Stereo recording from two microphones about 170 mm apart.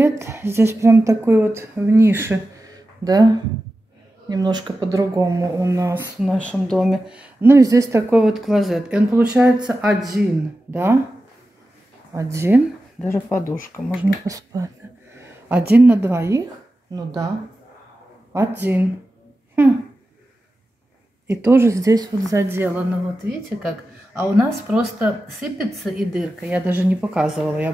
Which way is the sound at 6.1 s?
Centre (ahead or behind).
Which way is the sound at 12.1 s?
20° right (ahead or behind).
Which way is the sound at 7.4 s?
20° right (ahead or behind).